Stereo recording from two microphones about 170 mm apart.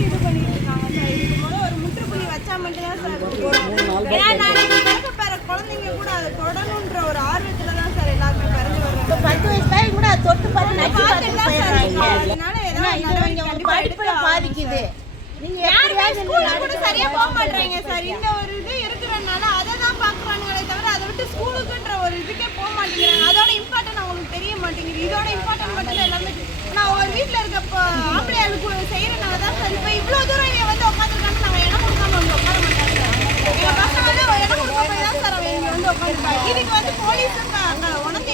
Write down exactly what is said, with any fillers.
இது பண்ணிட்டு இருக்காங்க சார். இதுக்கு முதல்ல ஒரு முற்றுப்புள்ளி வச்சா மட்டும் தான் சார் போகிறோம். ஏன்னா நாளைக்கு பிறக்க போகிற குழந்தைங்க கூட அதை தொடணுன்ற ஒரு ஆர்வத்தில் தான் சார் எல்லாருமே பிறந்து வர்றாங்க. பத்து வயசு பையன் கூட அதை தொட்டு பார்த்து அதனால ஏதாவது படிப்புல பாதிக்குது. நீங்க யாருமே ஸ்கூல்ல கூட சரியா போக மாட்டறீங்க சார். இந்த ஒரு இது இருக்குறனால அதை தான் பார்க்கறாங்களே தவிர அதை விட்டு ஸ்கூலுக்குன்ற ஒரு இதுக்கே போக மாட்டேங்கிறாங்க. அதோட இம்பார்ட்டன்ட் அவங்களுக்கு தெரிய மாட்டேங்குது. இதோட இம்பார்ட்டன்ட் மட்டும் எல்லாமே நான் ஒரு வீட்டில் இருக்கப்போ ஆம்பளையாளுக்கு செய்யறதுனால தான் சார் இப்போ இவ்வளோ தூரம் இங்கே வந்து உட்காந்துருக்காங்க. நாங்கள் இடம் கொடுக்காம வந்து உட்கார மாட்டாங்க சார். எங்கள் பசங்க வந்து இடம் கொடுக்க போய் தான் சார் அவங்க இங்கே வந்து உட்காந்துருக்காங்க. இதுக்கு வந்து போலீஸும் உணர்ந்து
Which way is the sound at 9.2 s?
15° right (ahead or behind).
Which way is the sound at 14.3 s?
15° right (ahead or behind).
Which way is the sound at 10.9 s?
15° left (ahead or behind).